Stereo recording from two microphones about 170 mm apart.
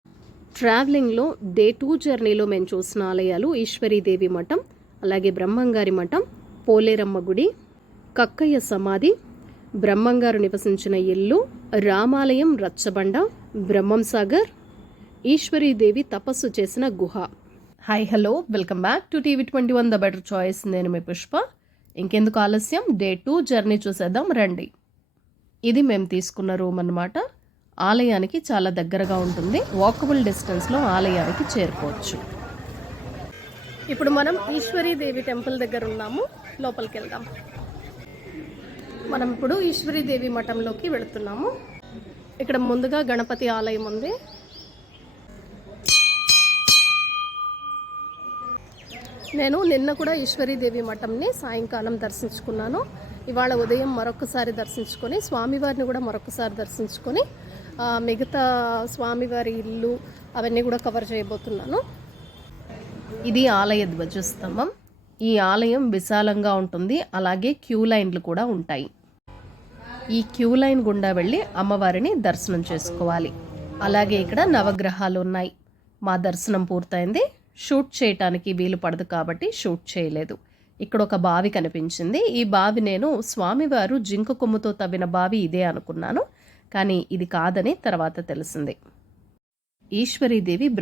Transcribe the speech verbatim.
ట్రావెలింగ్లో day two జర్నీలో మేము చూసిన ఆలయాలు ఈశ్వరీదేవి మఠం, అలాగే బ్రహ్మంగారి మఠం, పోలేరమ్మ గుడి, కక్కయ్య సమాధి, బ్రహ్మంగారు నివసించిన ఇల్లు, రామాలయం రచ్చబండ, బ్రహ్మంసాగర్, ఈశ్వరీదేవి తపస్సు చేసిన గుహ. Hi hello welcome back to TV twenty one the better choice. నేను మీ పుష్ప. ఇంకెందుకు ఆలస్యం, డే టూ జర్నీ చూసేద్దాం రండి. ఇది మేము తీసుకున్న రూమ్ అన్నమాట. ఆలయానికి చాలా దగ్గరగా ఉంటుంది, వాకబుల్ డిస్టెన్స్లో ఆలయానికి చేరుకోవచ్చు. ఇప్పుడు మనం ఈశ్వరీదేవి టెంపుల్ దగ్గర ఉన్నాము, లోపలికి వెళ్దాం. మనం ఇప్పుడు ఈశ్వరీదేవి మఠంలోకి వెళుతున్నాము. ఇక్కడ ముందుగా గణపతి ఆలయం ఉంది. నేను నిన్న కూడా ఈశ్వరీదేవి మఠంని సాయంకాలం దర్శించుకున్నాను. ఇవాళ ఉదయం మరొకసారి దర్శించుకొని, స్వామివారిని కూడా మరొకసారి దర్శించుకొని, మిగతా స్వామివారి ఇల్లు అవన్నీ కూడా కవర్ చేయబోతున్నాను. ఇది ఆలయ ధ్వజస్తంభం. ఈ ఆలయం విశాలంగా ఉంటుంది, అలాగే క్యూ లైన్లు కూడా ఉంటాయి. ఈ క్యూ లైన్ గుండా వెళ్ళి అమ్మవారిని దర్శనం చేసుకోవాలి. అలాగే ఇక్కడ నవగ్రహాలు ఉన్నాయి. మా దర్శనం పూర్తయింది. షూట్ చేయటానికి వీలు పడదు కాబట్టి షూట్ చేయలేదు. ఇక్కడ ఒక బావి కనిపించింది. ఈ బావి నేను స్వామివారు జింక కొమ్ముతో తవ్విన బావి ఇదే అనుకున్నాను, కానీ ఇది కాదని తర్వాత తెలిసింది. ఈశ్వరీదేవి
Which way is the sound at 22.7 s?
5° right (ahead or behind).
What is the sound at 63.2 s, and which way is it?
A woman's voice, 5° right (ahead or behind).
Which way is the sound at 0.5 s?
Centre (ahead or behind).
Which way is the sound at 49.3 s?
15° left (ahead or behind).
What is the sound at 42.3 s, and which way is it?
Speech, 5° left (ahead or behind).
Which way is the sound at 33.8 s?
15° left (ahead or behind).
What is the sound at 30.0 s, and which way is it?
Speech, centre (ahead or behind).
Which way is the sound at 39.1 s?
15° left (ahead or behind).